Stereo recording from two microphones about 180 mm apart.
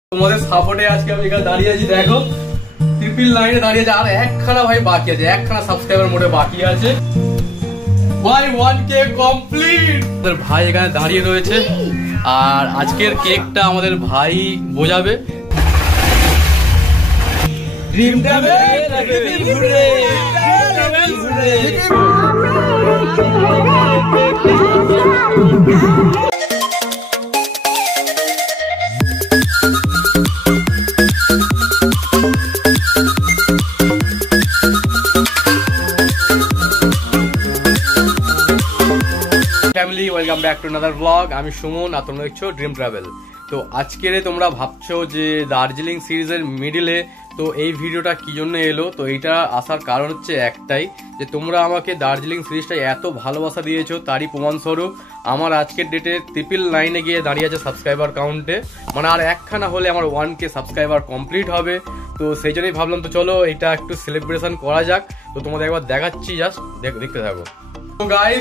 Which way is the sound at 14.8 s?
Centre (ahead or behind).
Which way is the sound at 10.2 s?
15° right (ahead or behind).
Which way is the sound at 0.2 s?
15° left (ahead or behind).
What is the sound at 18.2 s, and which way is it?
Speech, 35° left (ahead or behind).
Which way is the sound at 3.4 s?
15° left (ahead or behind).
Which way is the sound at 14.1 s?
15° right (ahead or behind).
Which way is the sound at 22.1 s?
15° left (ahead or behind).